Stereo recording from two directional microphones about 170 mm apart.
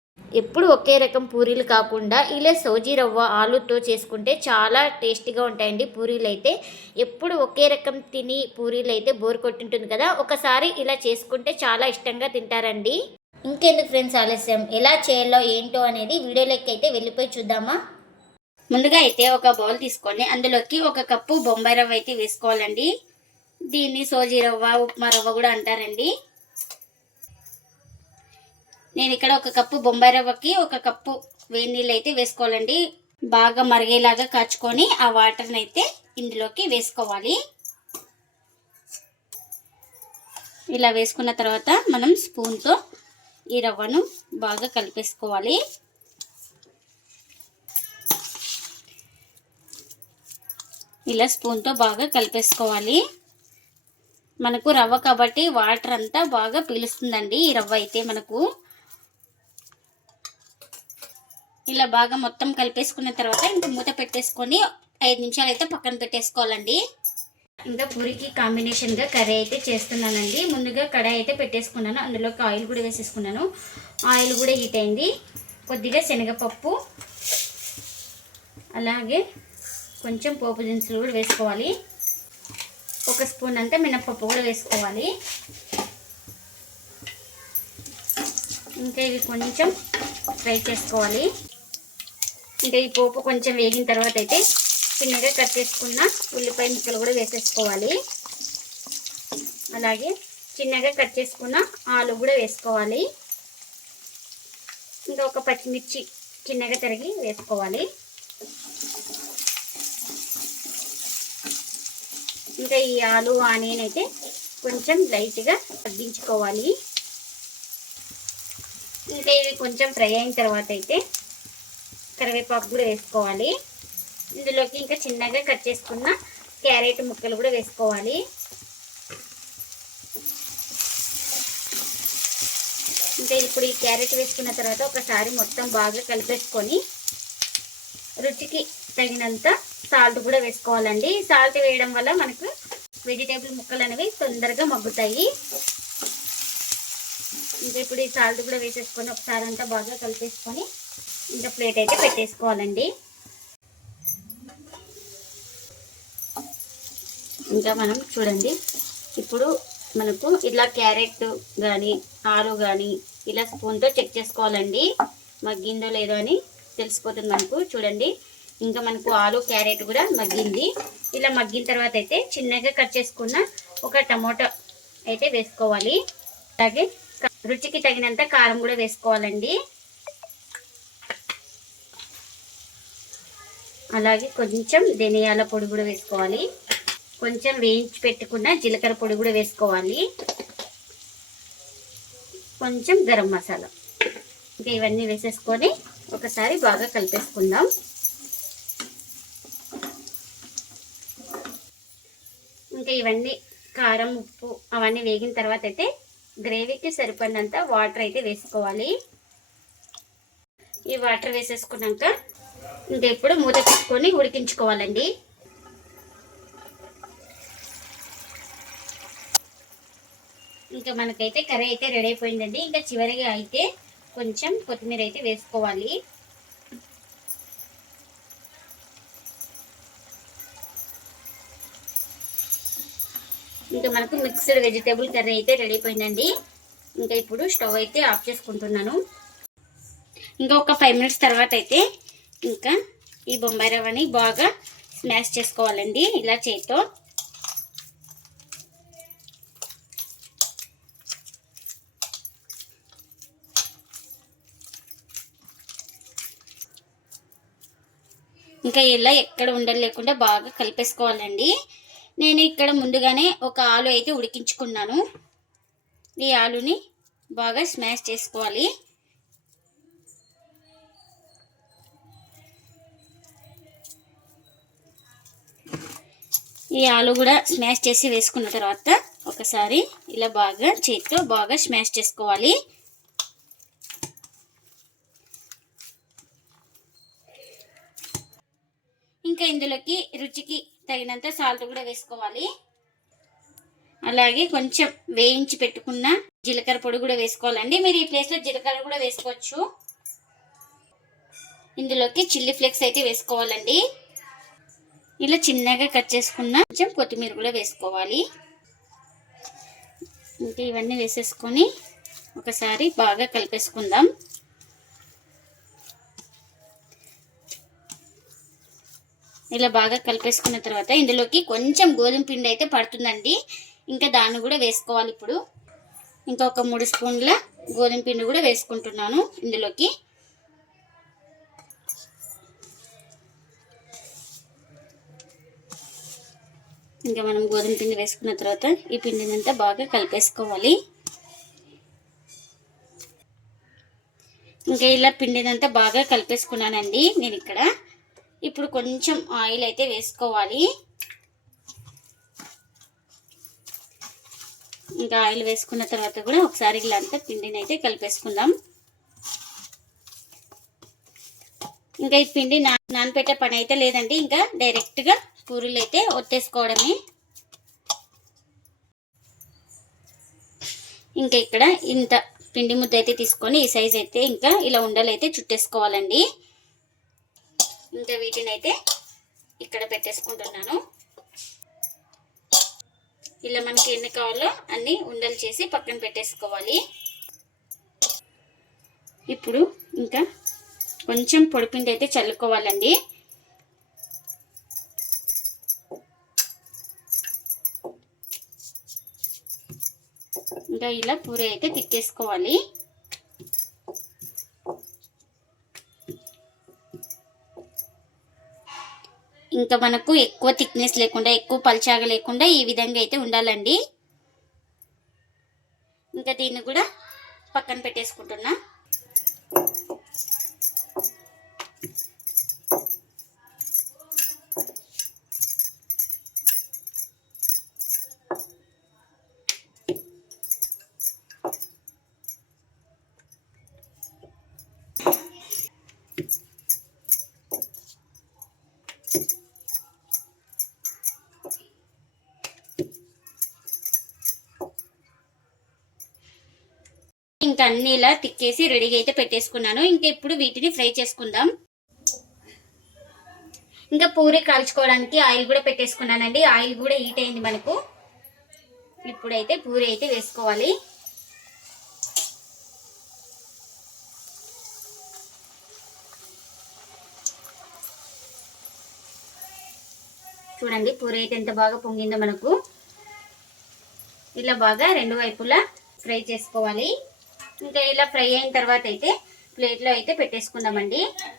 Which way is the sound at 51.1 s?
30° left (ahead or behind).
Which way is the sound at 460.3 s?
60° left (ahead or behind).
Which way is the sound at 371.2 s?
40° left (ahead or behind).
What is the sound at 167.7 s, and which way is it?
Speech, 75° left (ahead or behind).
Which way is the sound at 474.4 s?
50° left (ahead or behind).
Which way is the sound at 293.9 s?
40° left (ahead or behind).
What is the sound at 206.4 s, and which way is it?
Speech, 55° left (ahead or behind).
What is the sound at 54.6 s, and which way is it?
A woman's voice, 25° left (ahead or behind).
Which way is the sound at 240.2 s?
55° left (ahead or behind).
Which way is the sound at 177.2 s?
50° left (ahead or behind).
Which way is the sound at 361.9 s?
35° left (ahead or behind).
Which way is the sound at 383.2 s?
50° left (ahead or behind).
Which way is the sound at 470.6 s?
70° left (ahead or behind).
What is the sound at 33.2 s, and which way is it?
Speech, 35° left (ahead or behind).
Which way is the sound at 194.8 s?
40° left (ahead or behind).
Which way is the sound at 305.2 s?
40° left (ahead or behind).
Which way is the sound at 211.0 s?
65° left (ahead or behind).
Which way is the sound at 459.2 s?
40° left (ahead or behind).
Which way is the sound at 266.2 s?
40° left (ahead or behind).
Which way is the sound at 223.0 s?
40° left (ahead or behind).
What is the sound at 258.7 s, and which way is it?
A woman's voice, 40° left (ahead or behind).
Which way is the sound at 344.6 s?
40° left (ahead or behind).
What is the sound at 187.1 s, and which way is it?
Speech, 45° left (ahead or behind).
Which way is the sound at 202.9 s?
45° left (ahead or behind).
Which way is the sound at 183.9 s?
40° left (ahead or behind).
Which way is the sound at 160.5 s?
70° left (ahead or behind).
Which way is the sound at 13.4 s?
30° left (ahead or behind).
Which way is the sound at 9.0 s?
15° left (ahead or behind).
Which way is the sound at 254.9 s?
90° right.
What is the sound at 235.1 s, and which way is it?
Speech, 80° left.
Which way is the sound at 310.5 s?
35° left (ahead or behind).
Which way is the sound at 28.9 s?
45° left (ahead or behind).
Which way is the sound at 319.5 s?
30° left (ahead or behind).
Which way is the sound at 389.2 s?
45° left (ahead or behind).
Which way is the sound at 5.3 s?
10° left (ahead or behind).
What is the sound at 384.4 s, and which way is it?
A woman's voice, 50° left (ahead or behind).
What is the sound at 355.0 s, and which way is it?
A woman's voice, 35° left (ahead or behind).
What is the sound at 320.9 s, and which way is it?
A woman's voice, 35° left (ahead or behind).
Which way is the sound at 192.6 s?
45° left (ahead or behind).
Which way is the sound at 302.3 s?
30° left (ahead or behind).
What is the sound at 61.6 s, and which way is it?
Speech, 40° left (ahead or behind).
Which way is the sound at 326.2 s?
35° left (ahead or behind).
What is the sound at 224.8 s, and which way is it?
A woman's voice, 35° left (ahead or behind).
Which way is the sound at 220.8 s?
35° left (ahead or behind).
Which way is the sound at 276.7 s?
40° left (ahead or behind).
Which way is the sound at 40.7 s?
25° left (ahead or behind).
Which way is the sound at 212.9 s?
45° left (ahead or behind).